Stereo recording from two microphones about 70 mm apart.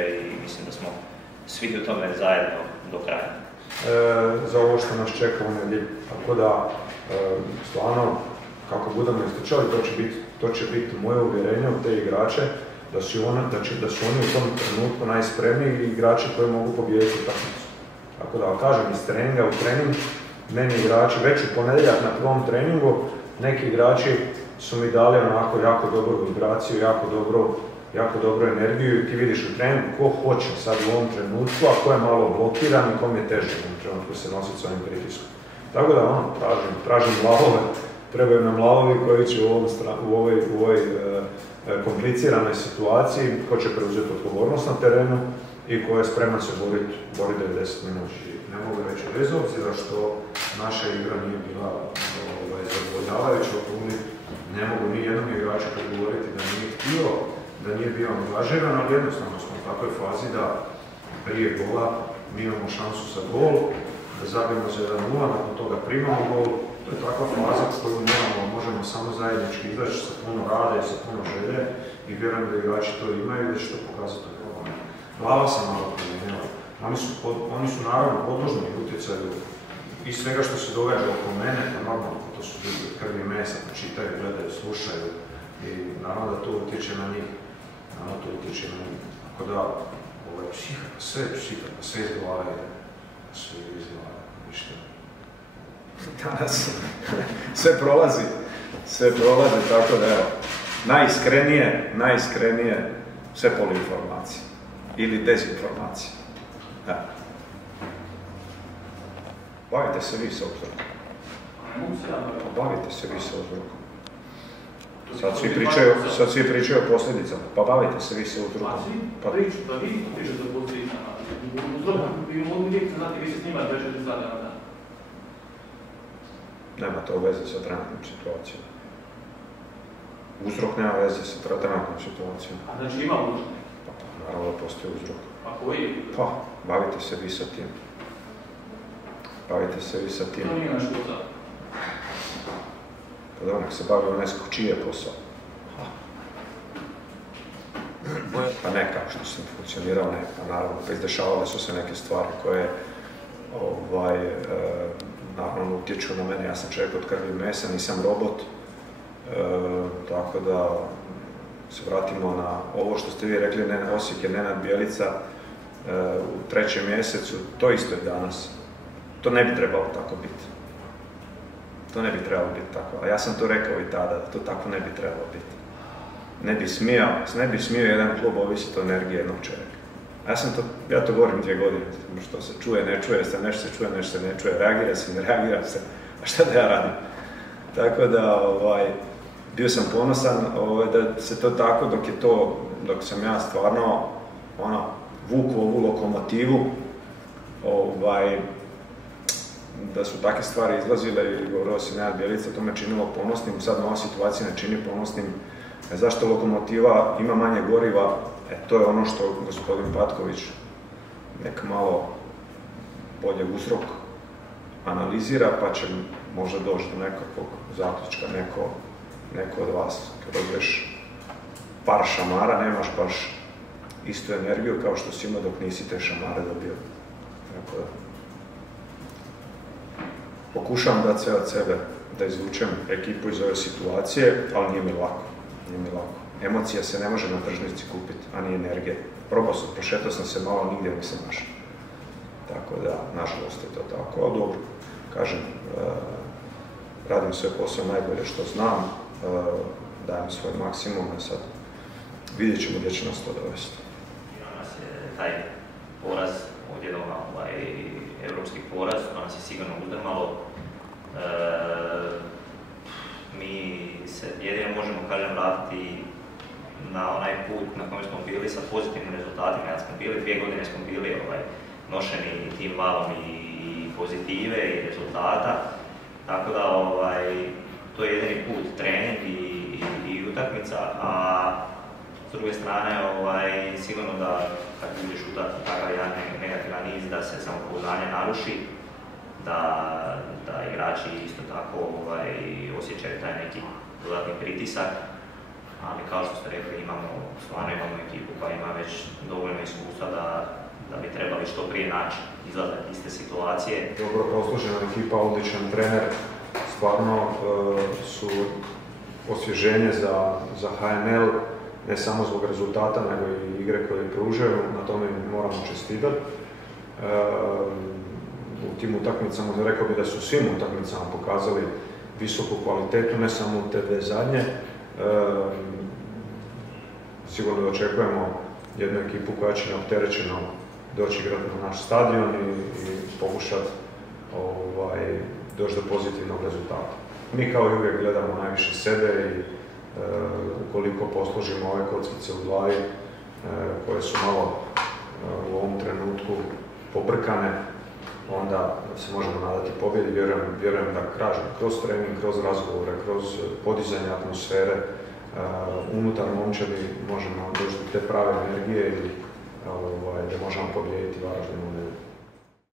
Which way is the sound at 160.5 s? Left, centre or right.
Centre.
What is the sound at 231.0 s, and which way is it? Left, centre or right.
A man's voice, centre.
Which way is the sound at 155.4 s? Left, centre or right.
Centre.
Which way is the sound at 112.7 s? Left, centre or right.
Centre.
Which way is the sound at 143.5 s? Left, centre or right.
Centre.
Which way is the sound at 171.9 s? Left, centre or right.
Centre.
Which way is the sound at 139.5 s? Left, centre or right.
Centre.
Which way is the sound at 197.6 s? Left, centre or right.
Centre.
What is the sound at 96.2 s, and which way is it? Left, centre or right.
A man's voice, centre.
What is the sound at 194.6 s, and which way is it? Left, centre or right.
Speech, centre.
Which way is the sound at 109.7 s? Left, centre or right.
Centre.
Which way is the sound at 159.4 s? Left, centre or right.
Centre.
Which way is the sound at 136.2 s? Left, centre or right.
Centre.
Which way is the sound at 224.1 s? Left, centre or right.
Centre.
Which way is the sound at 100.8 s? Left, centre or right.
Centre.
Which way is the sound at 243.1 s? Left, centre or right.
Centre.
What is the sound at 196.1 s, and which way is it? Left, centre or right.
Speech, centre.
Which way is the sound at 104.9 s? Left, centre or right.
Centre.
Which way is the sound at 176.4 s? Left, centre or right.
Centre.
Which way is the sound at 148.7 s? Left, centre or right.
Centre.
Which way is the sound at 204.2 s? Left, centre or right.
Centre.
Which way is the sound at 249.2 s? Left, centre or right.
Right.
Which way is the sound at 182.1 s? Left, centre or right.
Centre.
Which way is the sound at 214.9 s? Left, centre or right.
Centre.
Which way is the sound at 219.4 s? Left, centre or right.
Centre.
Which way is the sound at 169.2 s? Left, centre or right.
Centre.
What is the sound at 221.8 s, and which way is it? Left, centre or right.
A man's voice, centre.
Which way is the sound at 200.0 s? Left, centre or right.
Centre.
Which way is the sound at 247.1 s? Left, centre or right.
Centre.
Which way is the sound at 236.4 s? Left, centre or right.
Centre.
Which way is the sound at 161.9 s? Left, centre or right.
Centre.